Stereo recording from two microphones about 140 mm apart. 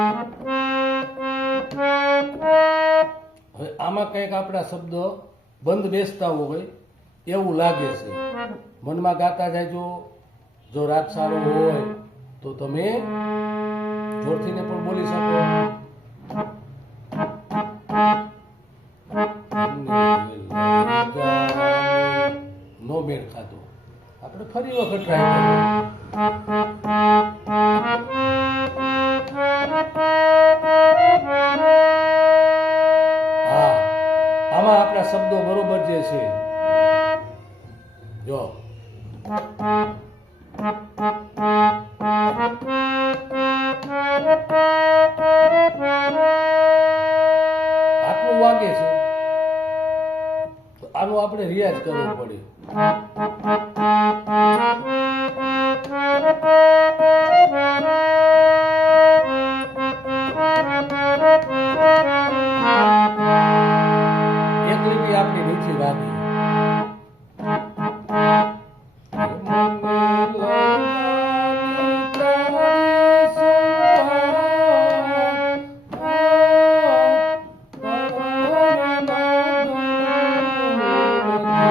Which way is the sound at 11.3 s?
Centre (ahead or behind).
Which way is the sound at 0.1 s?
5° left (ahead or behind).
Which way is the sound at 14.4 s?
15° left (ahead or behind).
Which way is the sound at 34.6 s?
15° left (ahead or behind).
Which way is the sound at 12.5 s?
20° left (ahead or behind).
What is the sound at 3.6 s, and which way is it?
A man's voice, 15° left (ahead or behind).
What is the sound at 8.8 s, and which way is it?
A man's voice, 15° left (ahead or behind).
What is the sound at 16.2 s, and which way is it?
Music, 5° right (ahead or behind).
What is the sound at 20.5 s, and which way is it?
Accordion, 5° left (ahead or behind).